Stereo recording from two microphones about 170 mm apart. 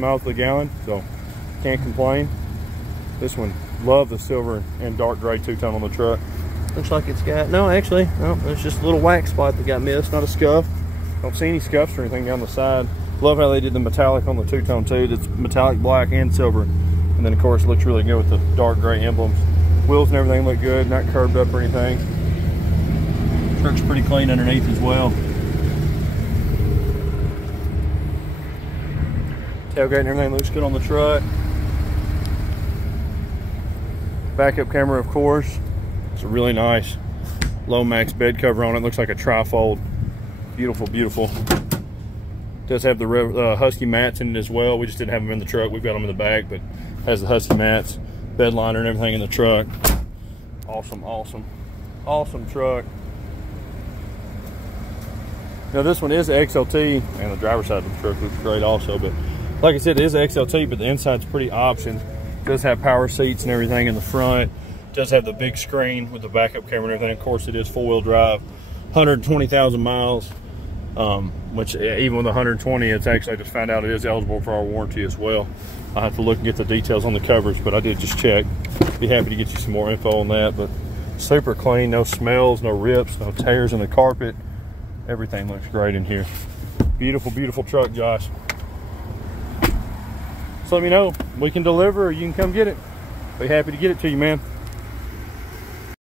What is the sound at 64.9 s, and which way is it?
Speech, 50° right (ahead or behind).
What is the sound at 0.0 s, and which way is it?
Speech, 15° right (ahead or behind).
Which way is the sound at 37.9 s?
20° right (ahead or behind).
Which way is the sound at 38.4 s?
20° right (ahead or behind).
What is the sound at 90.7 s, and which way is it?
Speech, 25° right (ahead or behind).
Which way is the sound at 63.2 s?
20° right (ahead or behind).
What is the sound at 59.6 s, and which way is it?
Speech, 40° right (ahead or behind).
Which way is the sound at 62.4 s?
10° right (ahead or behind).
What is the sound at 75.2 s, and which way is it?
Speech, 30° right (ahead or behind).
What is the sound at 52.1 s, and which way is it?
Speech, centre (ahead or behind).